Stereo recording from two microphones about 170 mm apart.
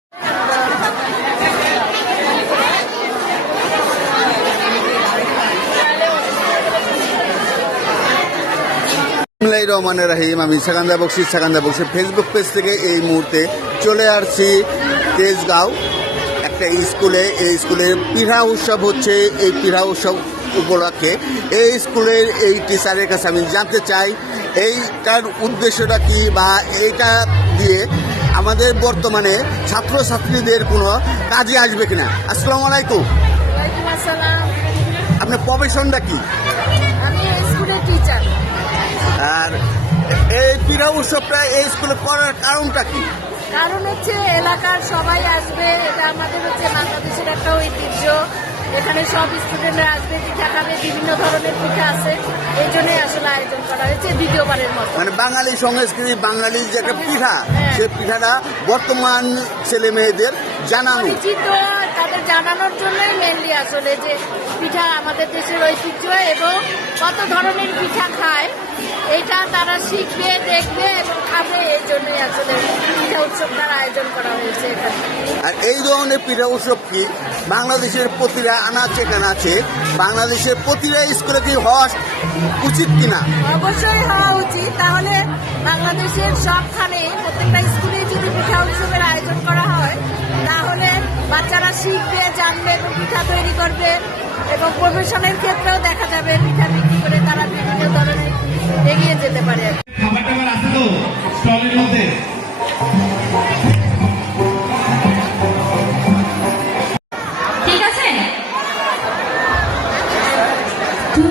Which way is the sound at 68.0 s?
10° left (ahead or behind).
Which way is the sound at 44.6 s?
15° left (ahead or behind).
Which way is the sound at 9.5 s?
20° left (ahead or behind).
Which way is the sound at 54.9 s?
15° left (ahead or behind).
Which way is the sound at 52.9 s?
15° left (ahead or behind).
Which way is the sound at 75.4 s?
20° left (ahead or behind).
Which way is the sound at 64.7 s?
10° left (ahead or behind).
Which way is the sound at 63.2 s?
10° left (ahead or behind).